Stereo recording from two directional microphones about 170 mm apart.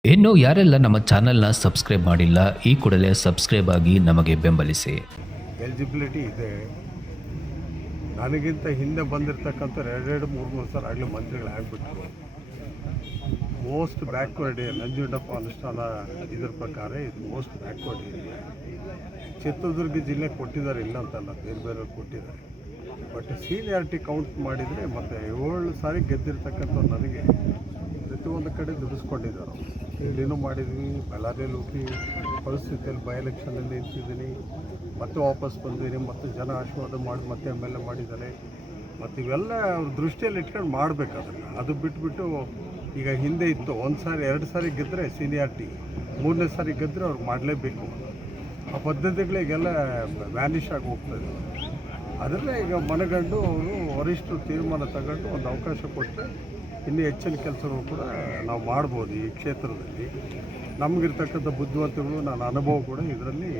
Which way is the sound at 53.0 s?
20° right (ahead or behind).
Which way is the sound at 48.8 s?
20° right (ahead or behind).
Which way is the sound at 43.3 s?
20° right (ahead or behind).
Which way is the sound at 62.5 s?
15° right (ahead or behind).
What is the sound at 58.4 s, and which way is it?
Speech, 15° right (ahead or behind).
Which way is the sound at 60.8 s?
20° right (ahead or behind).